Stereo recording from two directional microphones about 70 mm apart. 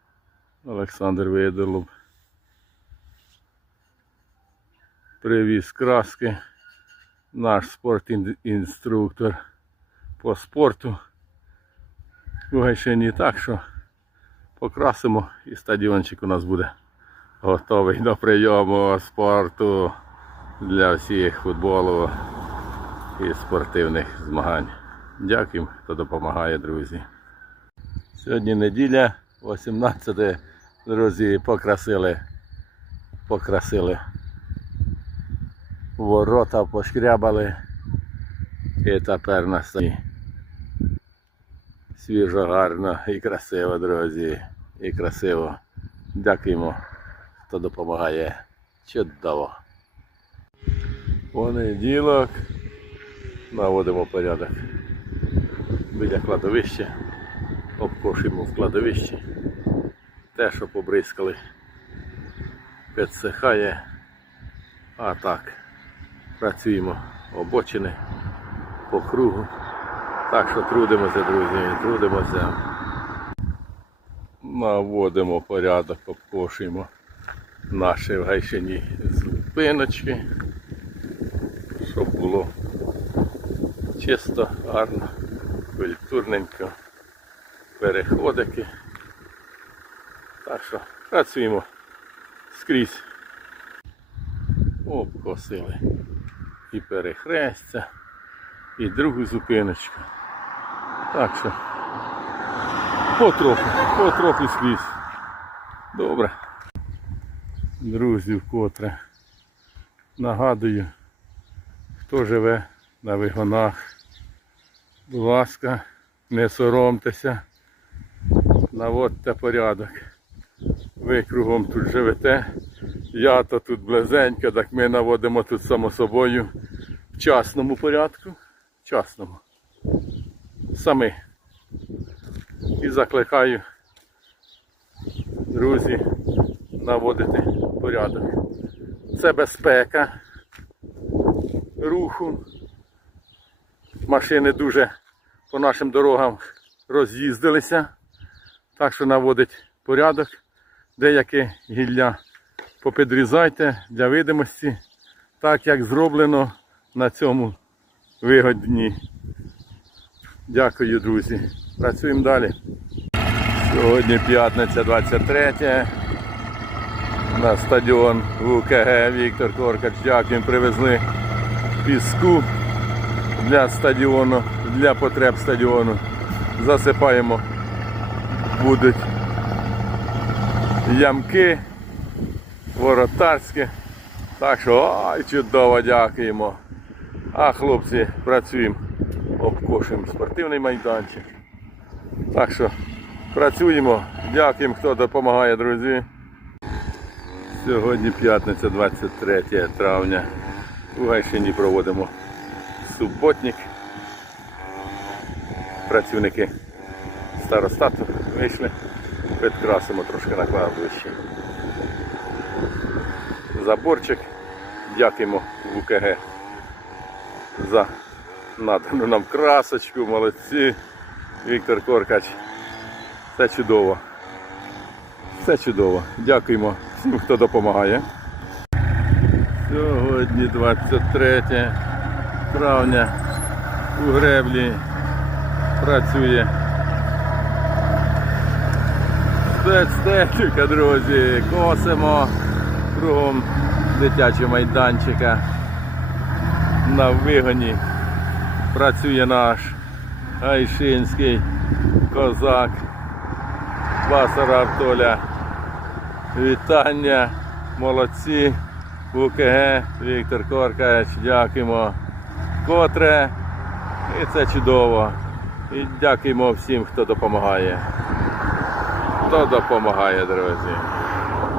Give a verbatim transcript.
Олександр Виєдолоб привіз краски. Наш спортінструктор по спорту в Гайшині. Так що покрасимо і стадіончик у нас буде готовий до прийому спорту для всіх футболу і спортивних змагань. Дякую, хто допомагає, друзі. Сьогодні неділя, вісімнадцяте, друзі, покрасили, покрасили ворота, пошкрябали. І тепер на столі свіжо, гарно і красиво, друзі, і красиво. Дякуємо, хто допомагає. Чудово. Понеділок. Наводимо порядок біля кладовища. Обкошуємо в кладовищі. Те, що побризкали, підсихає. А так, працюємо обочини по кругу. Так що трудимося, друзі, трудимося. Наводимо порядок, обкошуємо наші в Гайшині зупиночки, щоб було чисто, гарно, культурненько, переходики. Так що працюємо скрізь. Обкосили і перехрестя, і другу зупиночку. Так що потроху, потроху скрізь. Добре. Друзі, вкотре нагадую, хто живе на вигонах, будь ласка, не соромтеся, наводьте порядок. Ви кругом тут живете, я то тут близенько, так ми наводимо тут само собою в частному порядку, в частному, самі. І закликаю, друзі, наводити порядок. Це безпека руху. Машини дуже по нашим дорогам роз'їздилися, так що наводить порядок. Деяке гілля попідрізайте для видимості, так як зроблено на цьому вигодні. Дякую, друзі. Працюємо далі. Сьогодні п'ятниця, двадцять третє. На стадіон УКГ Віктор Коркач. Дякую, привезли піску для стадіону, для потреб стадіону. Засипаємо, будуть ямки воротарські. Так що, ай, чудово, дякуємо. А хлопці, працюємо, обкошуємо спортивний майданчик. Так що, працюємо. Дякуємо, хто допомагає, друзі. Сьогодні п'ятниця, двадцять третє травня. У Гайшині проводимо суботник. Працівники старостату вийшли, підкрасимо трошки на кладовищі заборчик. Дякуємо УКГ за надану нам красочку, молодці. Віктор Коркач. Все чудово. Все чудово. Дякуємо всім, хто допомагає. Сьогодні двадцять третє травня. У Греблі працює спецтехніка, друзі. Косимо кругом дитячого майданчика. На вигоні працює наш гайшинський козак Басараб Толя. Вітання, молодці, УКГ Віктор Коркач, дякуємо котре, і це чудово. І дякуємо всім, хто допомагає. Хто допомагає, друзі.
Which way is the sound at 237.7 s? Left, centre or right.
Left.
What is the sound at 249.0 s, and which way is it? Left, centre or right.
Speech, left.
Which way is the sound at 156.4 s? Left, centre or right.
Left.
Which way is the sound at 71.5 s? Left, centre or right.
Left.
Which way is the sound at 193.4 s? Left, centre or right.
Left.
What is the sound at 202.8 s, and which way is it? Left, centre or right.
Speech, left.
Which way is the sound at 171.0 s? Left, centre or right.
Left.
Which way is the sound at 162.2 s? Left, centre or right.
Left.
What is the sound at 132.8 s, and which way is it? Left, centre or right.
Speech, centre.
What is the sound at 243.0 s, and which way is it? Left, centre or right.
Speech, left.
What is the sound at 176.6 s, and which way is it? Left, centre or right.
Speech, left.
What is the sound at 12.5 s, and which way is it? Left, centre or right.
Speech, centre.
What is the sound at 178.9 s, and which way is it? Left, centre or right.
Speech, left.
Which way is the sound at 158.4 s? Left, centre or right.
Left.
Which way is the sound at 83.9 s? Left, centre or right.
Centre.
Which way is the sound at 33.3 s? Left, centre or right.
Centre.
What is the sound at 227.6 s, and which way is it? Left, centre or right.
Speech, left.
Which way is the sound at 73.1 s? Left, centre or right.
Left.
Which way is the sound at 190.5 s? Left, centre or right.
Left.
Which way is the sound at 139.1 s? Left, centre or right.
Left.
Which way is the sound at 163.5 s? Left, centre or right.
Left.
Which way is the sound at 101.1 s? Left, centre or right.
Left.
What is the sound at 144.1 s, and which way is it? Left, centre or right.
Speech, left.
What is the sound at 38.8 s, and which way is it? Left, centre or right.
Speech, centre.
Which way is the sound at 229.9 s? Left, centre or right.
Left.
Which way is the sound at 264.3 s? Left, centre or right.
Left.